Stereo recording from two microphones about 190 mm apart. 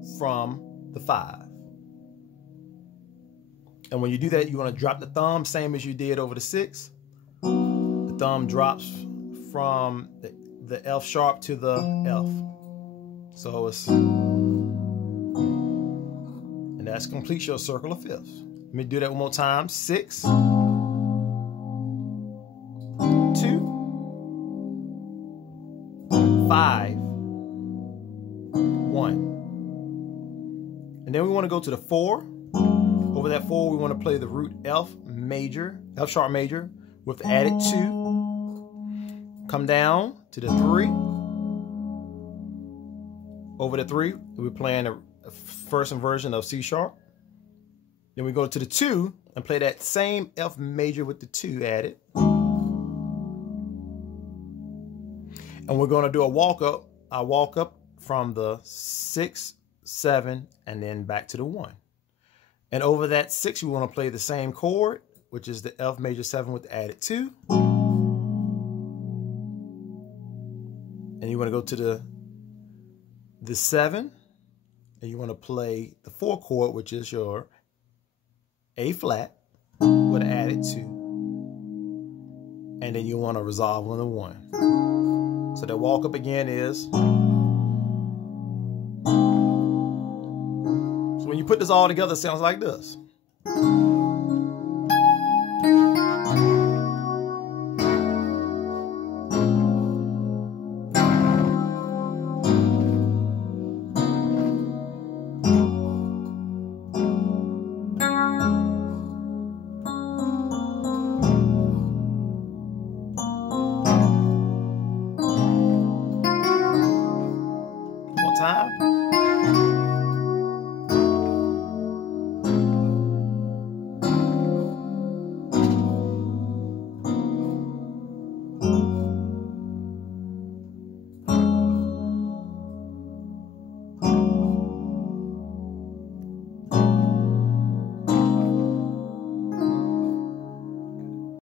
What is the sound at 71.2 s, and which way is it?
Speech, 35° left (ahead or behind).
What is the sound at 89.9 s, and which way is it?
Music, 30° left (ahead or behind).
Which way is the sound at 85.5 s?
35° left (ahead or behind).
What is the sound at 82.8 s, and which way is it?
Speech, 35° left (ahead or behind).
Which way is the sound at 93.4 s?
45° left (ahead or behind).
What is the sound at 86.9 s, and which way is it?
Music, 50° left (ahead or behind).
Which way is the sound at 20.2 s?
20° left (ahead or behind).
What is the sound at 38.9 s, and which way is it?
Guitar, 35° left (ahead or behind).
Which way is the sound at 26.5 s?
30° left (ahead or behind).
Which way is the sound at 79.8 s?
30° left (ahead or behind).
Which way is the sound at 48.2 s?
35° left (ahead or behind).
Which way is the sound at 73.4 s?
35° left (ahead or behind).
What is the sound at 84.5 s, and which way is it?
Speech, 50° left (ahead or behind).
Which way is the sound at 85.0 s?
25° left (ahead or behind).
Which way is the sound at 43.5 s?
35° left (ahead or behind).